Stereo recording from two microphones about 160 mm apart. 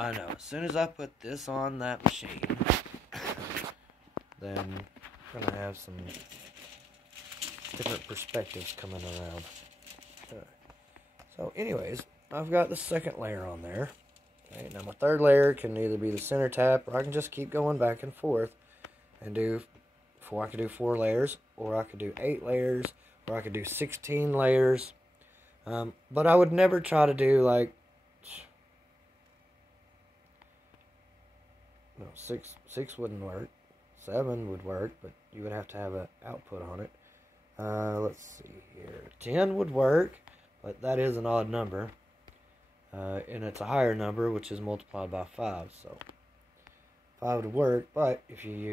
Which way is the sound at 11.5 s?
20° right (ahead or behind).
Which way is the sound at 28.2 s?
45° right (ahead or behind).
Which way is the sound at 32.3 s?
10° right (ahead or behind).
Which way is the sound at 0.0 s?
5° right (ahead or behind).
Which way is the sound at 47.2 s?
20° right (ahead or behind).